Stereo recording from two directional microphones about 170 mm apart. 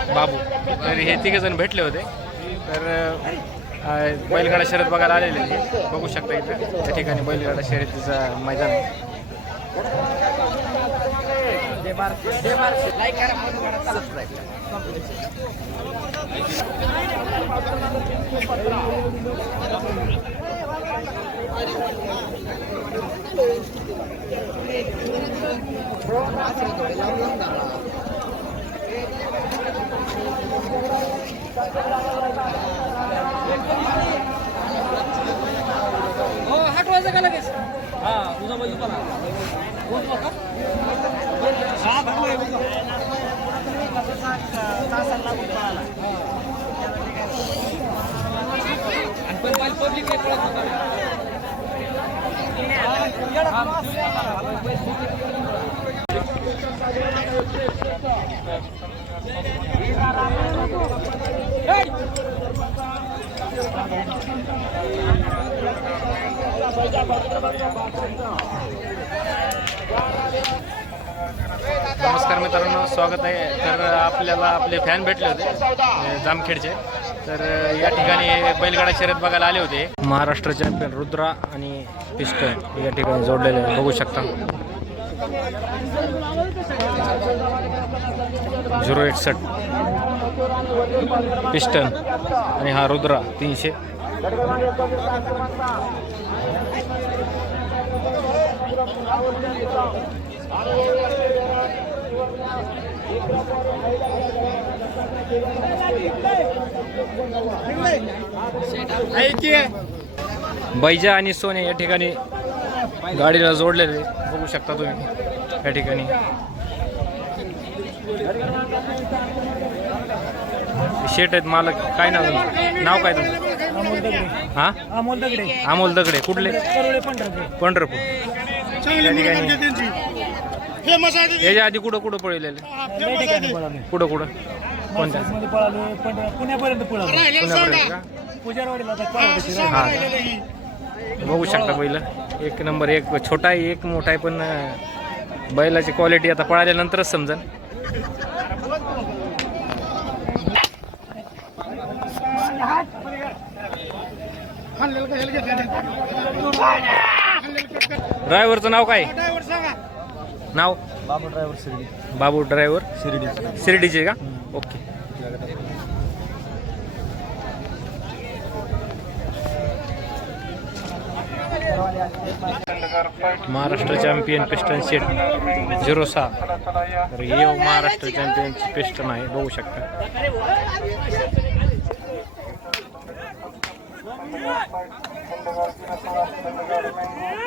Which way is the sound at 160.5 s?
15° right (ahead or behind).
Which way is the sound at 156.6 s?
15° right (ahead or behind).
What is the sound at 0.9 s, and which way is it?
A man's voice, centre (ahead or behind).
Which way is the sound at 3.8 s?
Centre (ahead or behind).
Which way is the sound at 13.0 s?
50° right (ahead or behind).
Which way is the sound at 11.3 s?
25° left (ahead or behind).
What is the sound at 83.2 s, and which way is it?
Speech, 20° right (ahead or behind).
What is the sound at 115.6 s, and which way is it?
Speech, 15° right (ahead or behind).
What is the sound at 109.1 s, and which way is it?
Speech, 90° right.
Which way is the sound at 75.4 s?
45° right (ahead or behind).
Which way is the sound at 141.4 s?
10° right (ahead or behind).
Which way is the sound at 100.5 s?
55° right (ahead or behind).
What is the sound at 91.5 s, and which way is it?
A man's voice, centre (ahead or behind).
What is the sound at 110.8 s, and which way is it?
A man's voice, 5° right (ahead or behind).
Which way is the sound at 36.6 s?
90° right.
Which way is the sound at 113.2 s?
30° right (ahead or behind).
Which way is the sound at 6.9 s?
5° left (ahead or behind).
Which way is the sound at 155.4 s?
65° right (ahead or behind).